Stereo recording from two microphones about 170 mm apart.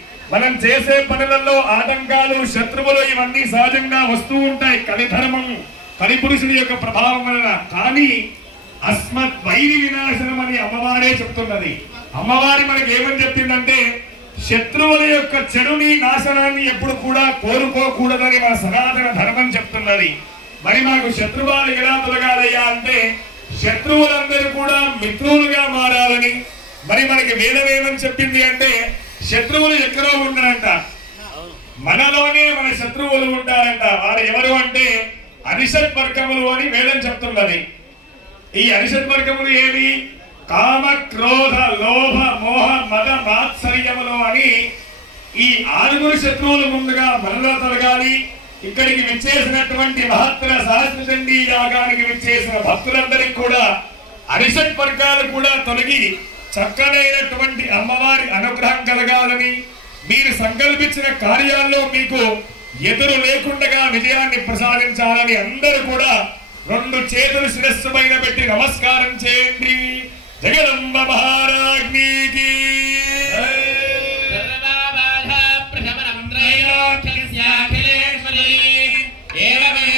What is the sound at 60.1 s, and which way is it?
A man's voice, 90° right.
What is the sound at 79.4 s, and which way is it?
Music, 65° right (ahead or behind).